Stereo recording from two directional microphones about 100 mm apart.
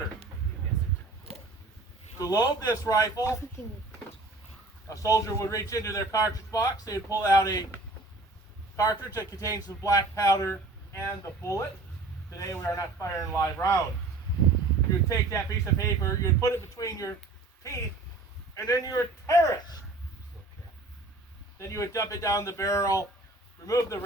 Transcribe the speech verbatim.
To load this rifle, a soldier would reach into their cartridge box. They would pull out a cartridge that contains the black powder and the bullet. Today we are not firing live rounds. You would take that piece of paper, you would put it between your teeth, and then you would tear it. Then you would dump it down the barrel, remove the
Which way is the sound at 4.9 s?
35° left (ahead or behind).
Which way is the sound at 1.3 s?
85° right.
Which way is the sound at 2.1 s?
35° left (ahead or behind).